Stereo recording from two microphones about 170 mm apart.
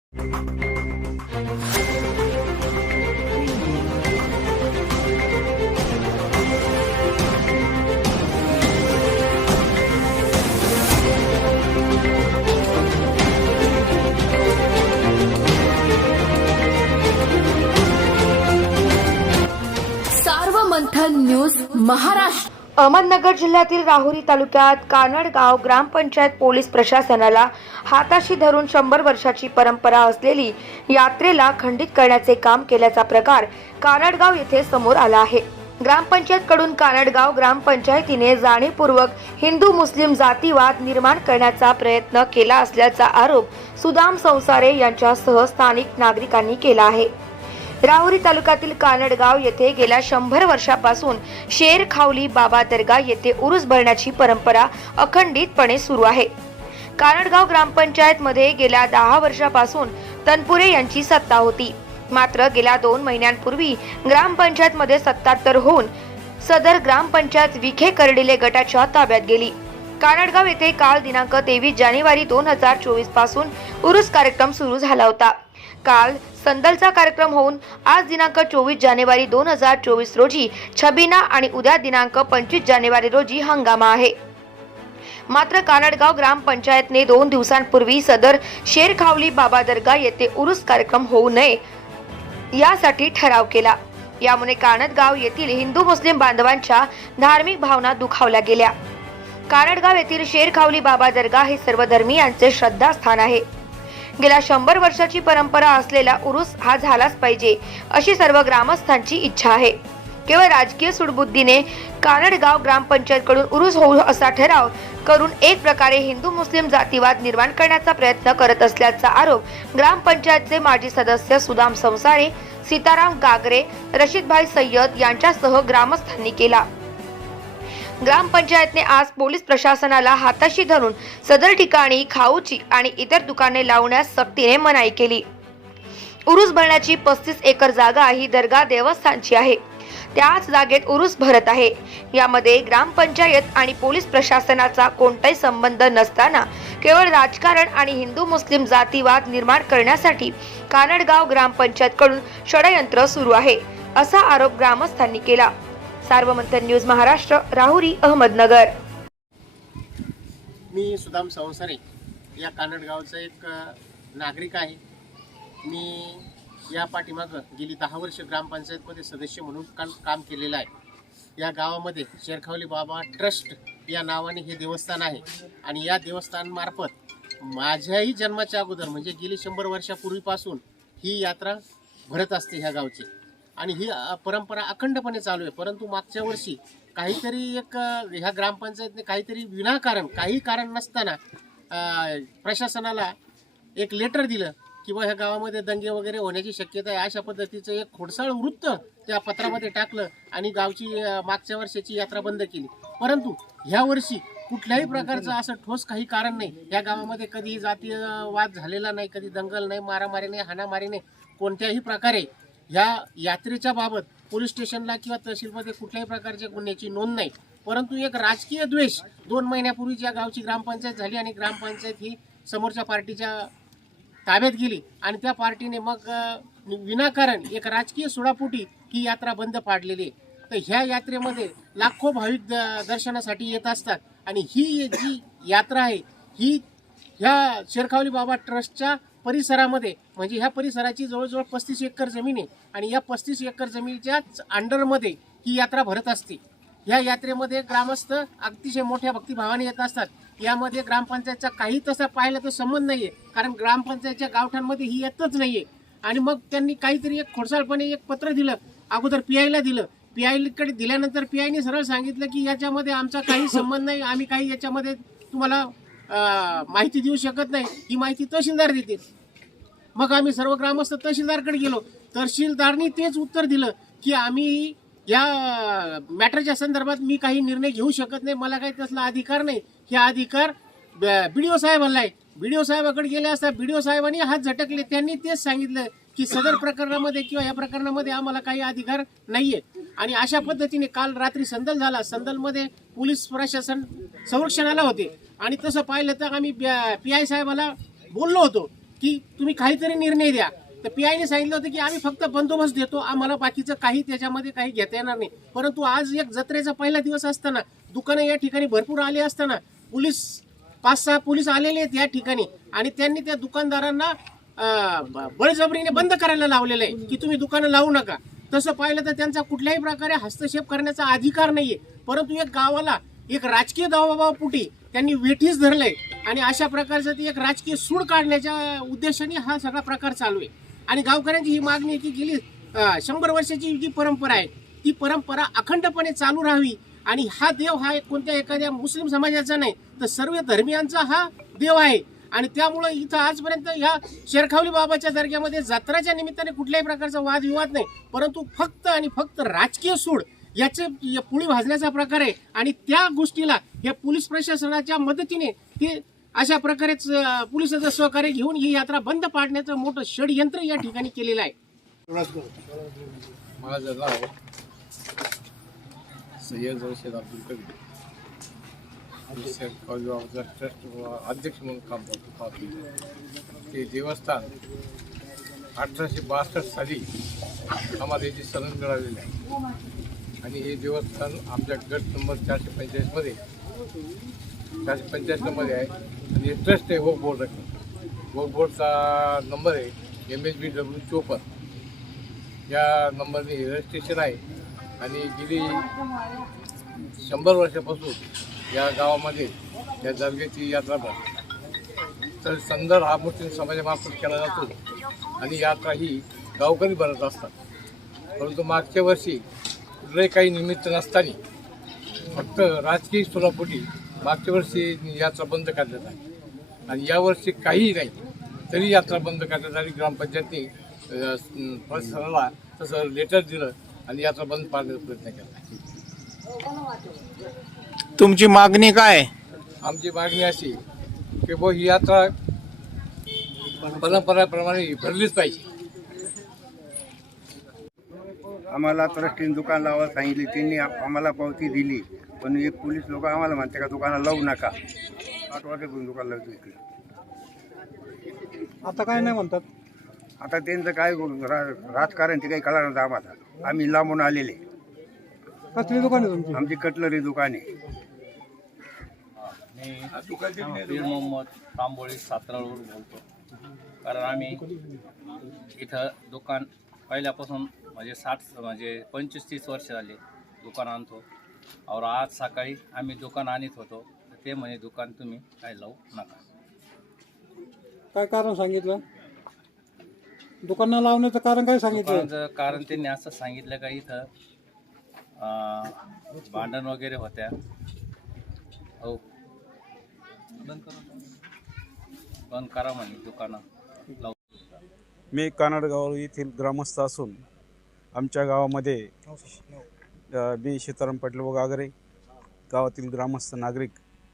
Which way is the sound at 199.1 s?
5° right (ahead or behind).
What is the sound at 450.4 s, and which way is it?
A man's voice, 5° right (ahead or behind).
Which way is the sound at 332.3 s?
Centre (ahead or behind).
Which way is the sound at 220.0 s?
5° right (ahead or behind).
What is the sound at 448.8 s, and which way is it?
Speech, 20° left (ahead or behind).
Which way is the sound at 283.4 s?
Centre (ahead or behind).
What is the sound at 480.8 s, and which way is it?
Speech, 35° left (ahead or behind).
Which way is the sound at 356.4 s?
5° right (ahead or behind).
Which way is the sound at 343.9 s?
Centre (ahead or behind).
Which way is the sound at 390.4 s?
5° right (ahead or behind).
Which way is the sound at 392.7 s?
5° right (ahead or behind).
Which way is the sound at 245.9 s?
Centre (ahead or behind).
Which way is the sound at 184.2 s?
5° right (ahead or behind).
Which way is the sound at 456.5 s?
Centre (ahead or behind).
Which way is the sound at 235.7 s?
5° right (ahead or behind).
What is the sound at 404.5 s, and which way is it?
Speech, 30° left (ahead or behind).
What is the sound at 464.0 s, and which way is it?
Speech, centre (ahead or behind).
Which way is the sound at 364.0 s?
20° right (ahead or behind).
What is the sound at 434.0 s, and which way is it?
A man's voice, 5° right (ahead or behind).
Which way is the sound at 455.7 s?
20° left (ahead or behind).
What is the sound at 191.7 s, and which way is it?
Speech, 5° right (ahead or behind).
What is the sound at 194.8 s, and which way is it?
Speech, 30° right (ahead or behind).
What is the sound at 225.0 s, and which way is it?
Speech, 5° right (ahead or behind).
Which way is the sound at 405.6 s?
5° right (ahead or behind).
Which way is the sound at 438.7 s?
5° right (ahead or behind).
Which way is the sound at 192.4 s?
30° right (ahead or behind).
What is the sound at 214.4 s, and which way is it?
Speech, 30° right (ahead or behind).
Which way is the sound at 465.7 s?
5° right (ahead or behind).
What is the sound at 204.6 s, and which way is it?
Speech, 5° right (ahead or behind).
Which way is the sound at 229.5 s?
5° right (ahead or behind).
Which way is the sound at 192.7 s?
5° right (ahead or behind).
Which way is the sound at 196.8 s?
5° right (ahead or behind).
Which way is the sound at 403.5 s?
5° right (ahead or behind).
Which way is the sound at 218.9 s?
30° right (ahead or behind).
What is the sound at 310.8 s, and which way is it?
Speech, centre (ahead or behind).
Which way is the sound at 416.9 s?
5° right (ahead or behind).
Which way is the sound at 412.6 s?
Centre (ahead or behind).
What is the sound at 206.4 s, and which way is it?
Speech, 5° right (ahead or behind).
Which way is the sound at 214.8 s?
5° right (ahead or behind).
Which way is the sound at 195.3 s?
5° right (ahead or behind).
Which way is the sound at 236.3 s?
30° right (ahead or behind).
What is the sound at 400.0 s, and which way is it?
Speech, 5° right (ahead or behind).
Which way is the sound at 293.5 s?
Centre (ahead or behind).